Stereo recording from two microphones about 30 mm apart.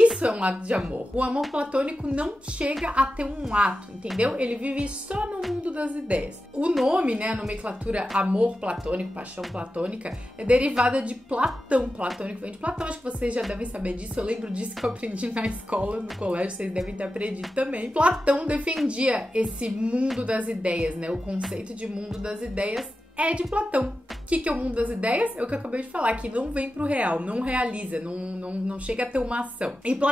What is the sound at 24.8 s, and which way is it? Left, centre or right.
A woman's voice, right.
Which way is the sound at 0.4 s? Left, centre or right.
Right.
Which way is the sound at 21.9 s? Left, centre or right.
Right.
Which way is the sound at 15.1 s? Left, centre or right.
Right.